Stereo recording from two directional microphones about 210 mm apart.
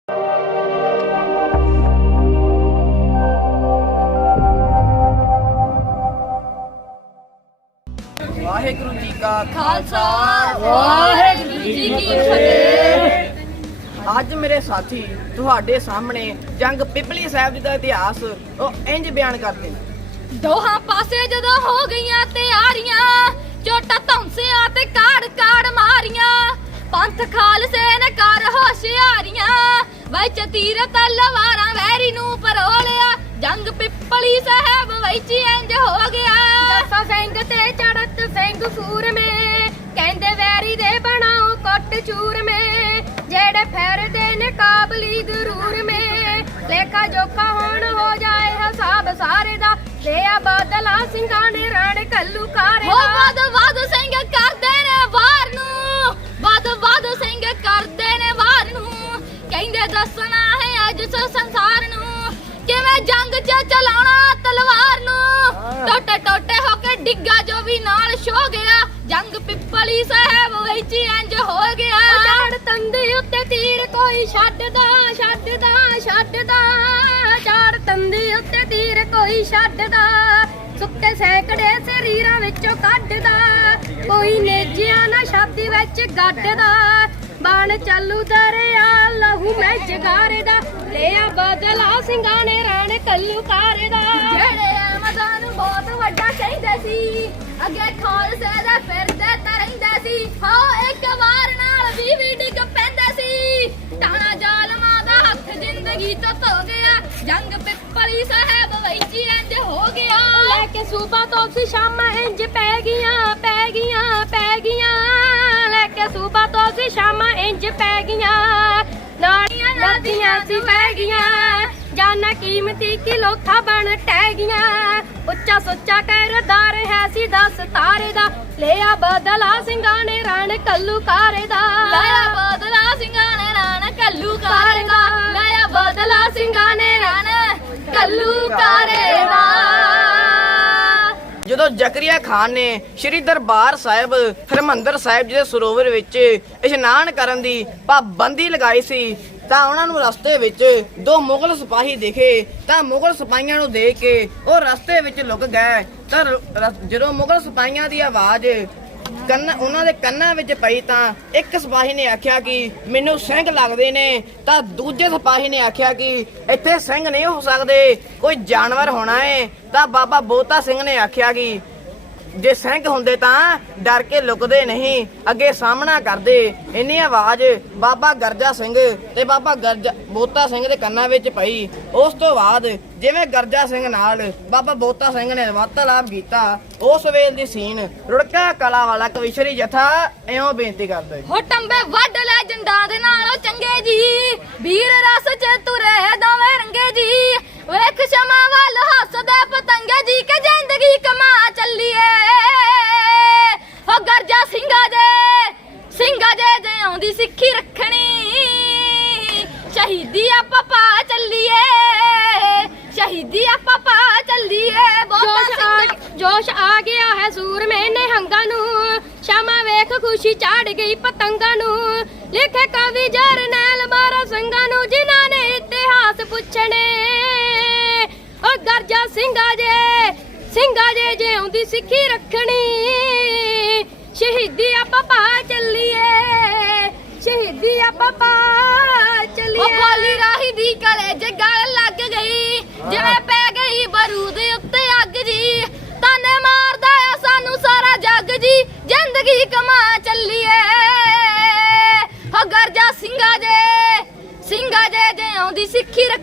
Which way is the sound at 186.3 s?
40° right (ahead or behind).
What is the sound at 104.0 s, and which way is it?
Music, 55° left (ahead or behind).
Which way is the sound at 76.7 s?
50° right (ahead or behind).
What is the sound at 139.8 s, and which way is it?
Speech, centre (ahead or behind).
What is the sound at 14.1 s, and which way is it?
Speech, 10° right (ahead or behind).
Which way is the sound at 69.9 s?
Centre (ahead or behind).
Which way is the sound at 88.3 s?
60° right (ahead or behind).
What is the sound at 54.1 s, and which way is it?
Music, centre (ahead or behind).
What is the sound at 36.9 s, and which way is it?
Speech, 10° left (ahead or behind).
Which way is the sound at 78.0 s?
70° right (ahead or behind).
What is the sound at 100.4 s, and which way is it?
Speech, 15° left (ahead or behind).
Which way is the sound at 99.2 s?
15° left (ahead or behind).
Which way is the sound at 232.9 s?
Centre (ahead or behind).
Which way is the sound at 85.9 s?
90° right.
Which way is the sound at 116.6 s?
5° left (ahead or behind).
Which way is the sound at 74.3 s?
25° right (ahead or behind).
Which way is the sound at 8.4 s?
5° right (ahead or behind).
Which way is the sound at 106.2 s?
55° left (ahead or behind).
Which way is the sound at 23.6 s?
Centre (ahead or behind).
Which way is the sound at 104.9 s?
55° left (ahead or behind).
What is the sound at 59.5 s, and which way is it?
Speech, centre (ahead or behind).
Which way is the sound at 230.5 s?
Centre (ahead or behind).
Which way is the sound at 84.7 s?
75° right (ahead or behind).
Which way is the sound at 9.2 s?
5° right (ahead or behind).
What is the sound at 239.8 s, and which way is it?
Child singing, centre (ahead or behind).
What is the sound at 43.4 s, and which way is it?
Child singing, 10° left (ahead or behind).